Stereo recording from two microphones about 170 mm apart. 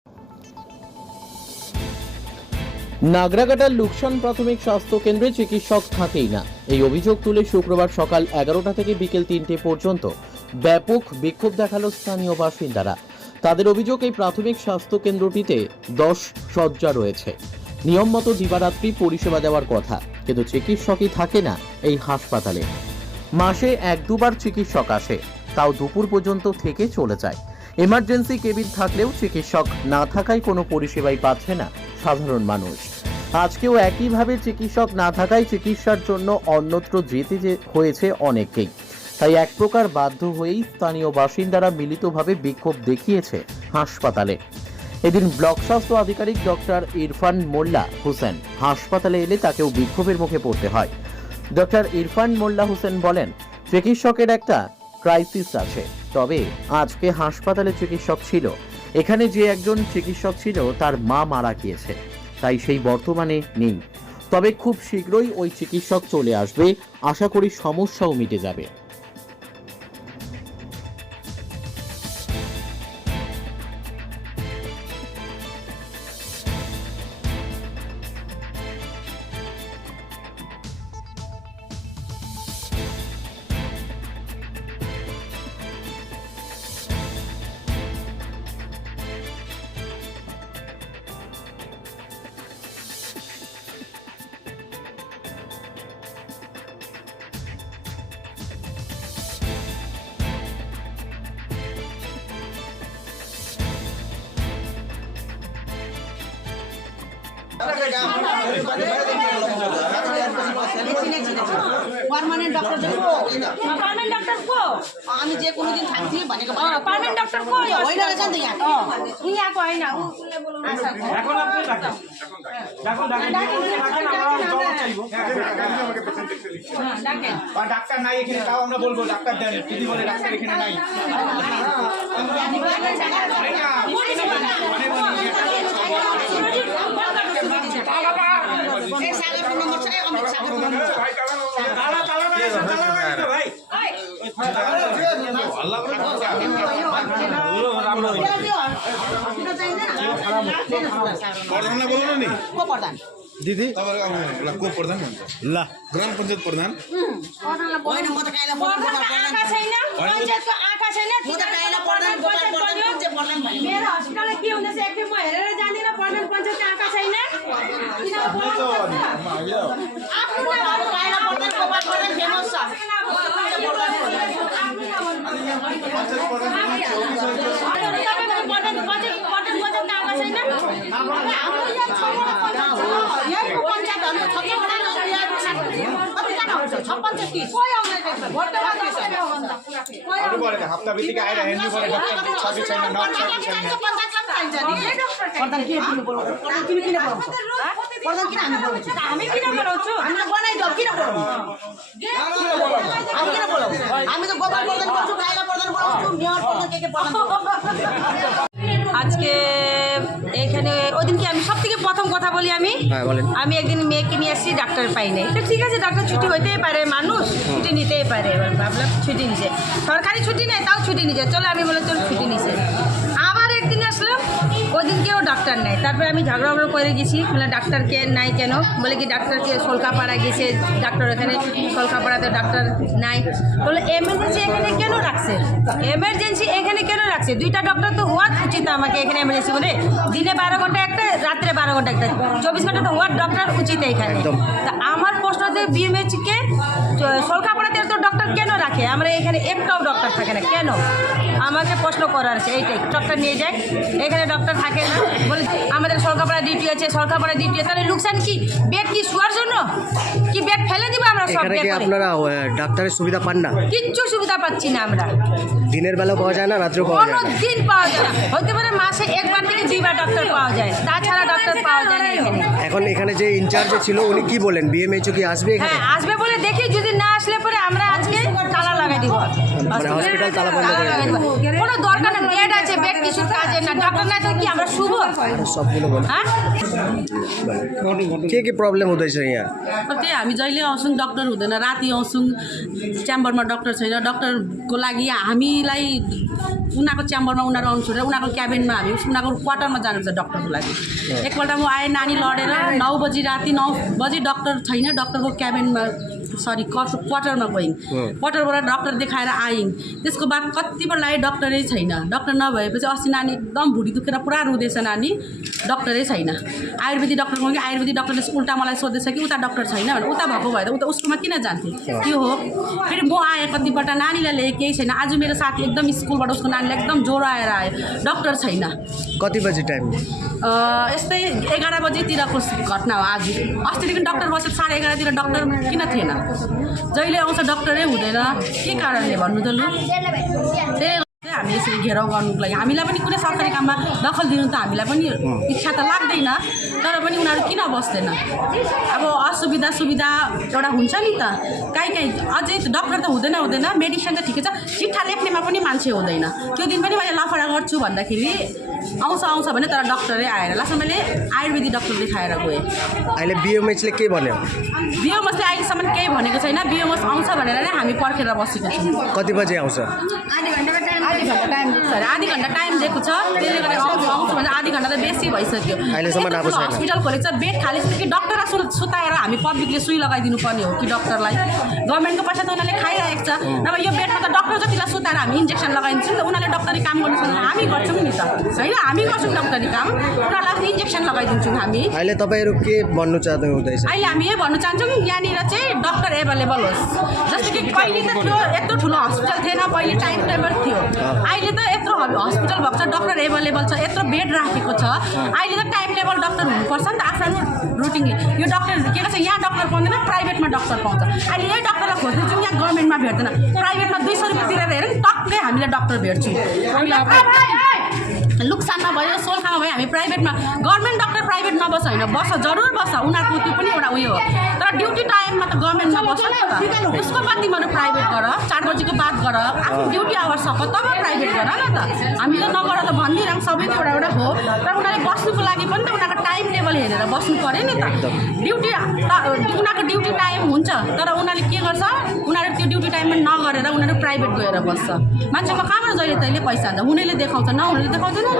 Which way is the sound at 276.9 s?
5° right (ahead or behind).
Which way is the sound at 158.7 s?
35° right (ahead or behind).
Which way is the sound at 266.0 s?
15° right (ahead or behind).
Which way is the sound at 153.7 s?
55° right (ahead or behind).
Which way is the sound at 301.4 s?
5° right (ahead or behind).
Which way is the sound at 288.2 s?
10° right (ahead or behind).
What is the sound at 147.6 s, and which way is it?
A man's voice, 30° right (ahead or behind).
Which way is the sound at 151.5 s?
90° right.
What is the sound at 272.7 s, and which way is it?
Speech, 10° right (ahead or behind).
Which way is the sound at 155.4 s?
45° right (ahead or behind).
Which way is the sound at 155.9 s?
65° right (ahead or behind).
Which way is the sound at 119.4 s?
5° left (ahead or behind).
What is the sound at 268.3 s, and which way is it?
Speech, centre (ahead or behind).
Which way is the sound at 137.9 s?
60° right (ahead or behind).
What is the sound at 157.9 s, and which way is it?
A man's voice, 50° right (ahead or behind).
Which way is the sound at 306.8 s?
5° right (ahead or behind).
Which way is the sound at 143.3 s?
75° right (ahead or behind).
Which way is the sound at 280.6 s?
Centre (ahead or behind).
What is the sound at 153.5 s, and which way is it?
A man's voice, 35° right (ahead or behind).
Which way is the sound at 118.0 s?
30° right (ahead or behind).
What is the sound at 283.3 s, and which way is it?
Speech, centre (ahead or behind).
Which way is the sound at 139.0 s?
60° right (ahead or behind).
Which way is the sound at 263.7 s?
5° right (ahead or behind).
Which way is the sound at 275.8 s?
5° right (ahead or behind).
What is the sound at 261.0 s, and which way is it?
A woman's voice, 5° right (ahead or behind).